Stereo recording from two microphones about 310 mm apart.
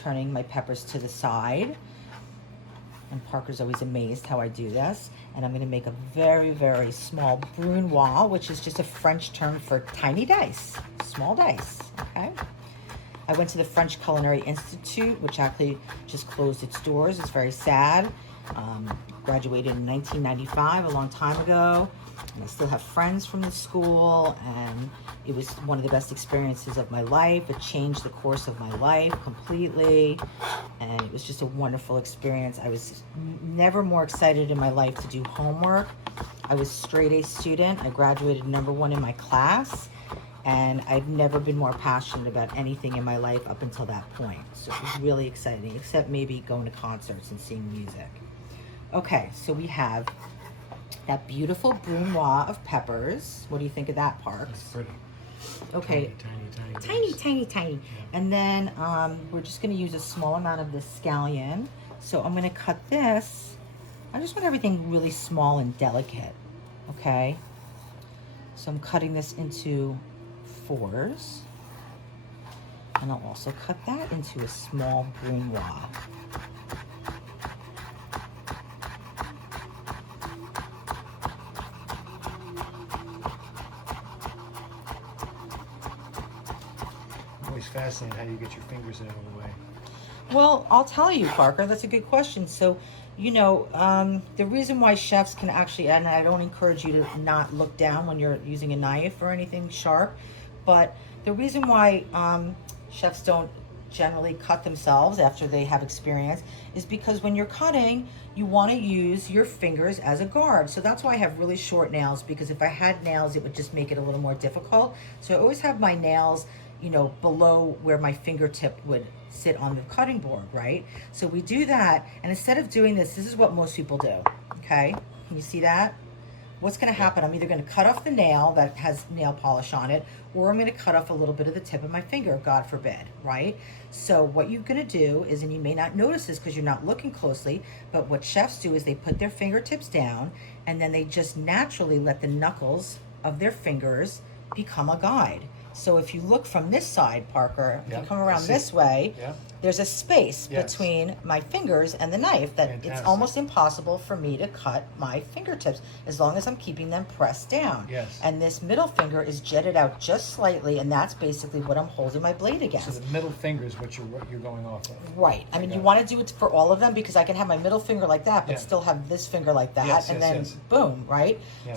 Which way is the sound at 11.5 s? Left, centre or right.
Centre.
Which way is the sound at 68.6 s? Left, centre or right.
Centre.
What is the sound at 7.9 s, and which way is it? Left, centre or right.
Speech, left.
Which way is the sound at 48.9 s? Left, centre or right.
Left.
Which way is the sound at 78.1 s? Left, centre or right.
Centre.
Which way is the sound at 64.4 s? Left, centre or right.
Left.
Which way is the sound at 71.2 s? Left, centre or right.
Centre.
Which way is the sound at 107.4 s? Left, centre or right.
Centre.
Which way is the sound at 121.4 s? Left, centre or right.
Left.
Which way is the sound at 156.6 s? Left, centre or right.
Centre.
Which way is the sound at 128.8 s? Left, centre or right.
Left.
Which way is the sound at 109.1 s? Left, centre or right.
Left.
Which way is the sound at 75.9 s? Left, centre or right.
Centre.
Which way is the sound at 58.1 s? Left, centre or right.
Left.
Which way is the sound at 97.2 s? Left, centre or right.
Left.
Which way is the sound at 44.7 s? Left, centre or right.
Centre.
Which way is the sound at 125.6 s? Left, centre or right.
Left.